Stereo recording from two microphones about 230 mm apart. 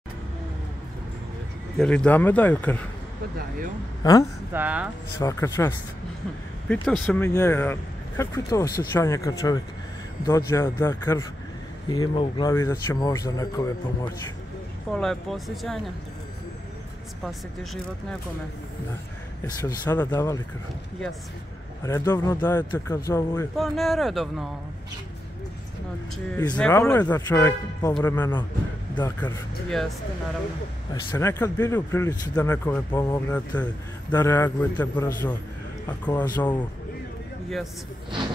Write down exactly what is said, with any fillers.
ירידה medaju krv. Daju. A? Da. Svaka čast. Pitao sam i njega, kako je to osjećanje kad čovjek dođe da krv i ima u glavi da će možda nekome pomoći? Polepo osjećanje. Spasiti život nekome. Da. Jeste li sada davali krv? Jesu. Redovno dajete kad zovu? Pa ne redovno. Znači, I zdravo nekole... je da čovjek povremeno da krv? Jeste, naravno. A jeste nekad bili u prilici da nekome pomognete, da reagujete brzo ako vas zovu? Jesu.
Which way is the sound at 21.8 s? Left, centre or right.
Centre.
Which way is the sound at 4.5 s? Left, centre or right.
Centre.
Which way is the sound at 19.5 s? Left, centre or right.
Centre.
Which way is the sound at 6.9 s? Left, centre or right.
Centre.